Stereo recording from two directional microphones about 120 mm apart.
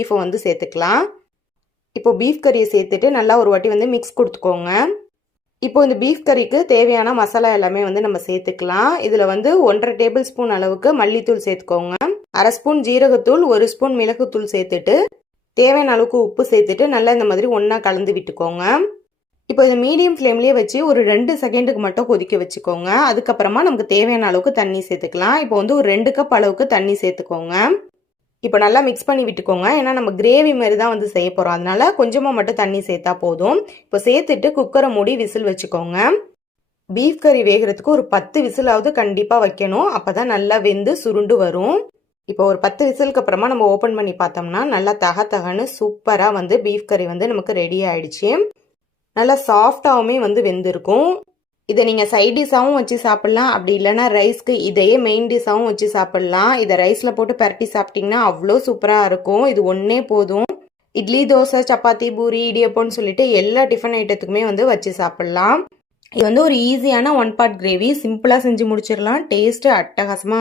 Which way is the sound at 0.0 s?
25° left (ahead or behind).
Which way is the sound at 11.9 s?
25° left (ahead or behind).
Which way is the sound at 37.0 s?
25° left (ahead or behind).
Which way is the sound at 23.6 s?
30° left (ahead or behind).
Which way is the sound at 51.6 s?
40° left (ahead or behind).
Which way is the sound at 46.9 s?
25° left (ahead or behind).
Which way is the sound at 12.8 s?
25° left (ahead or behind).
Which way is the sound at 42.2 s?
25° left (ahead or behind).